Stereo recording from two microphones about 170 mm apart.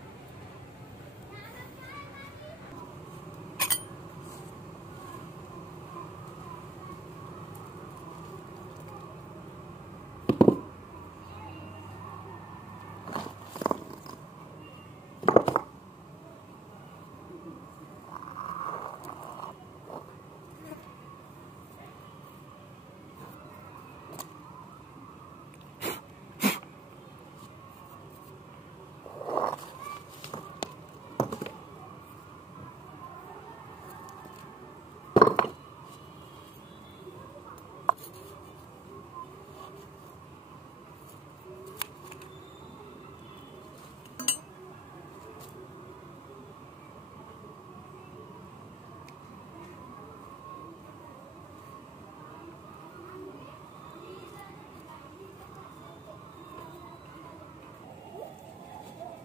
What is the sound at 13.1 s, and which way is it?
Biting, 30° left (ahead or behind).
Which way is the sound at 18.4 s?
35° left (ahead or behind).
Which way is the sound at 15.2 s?
35° left (ahead or behind).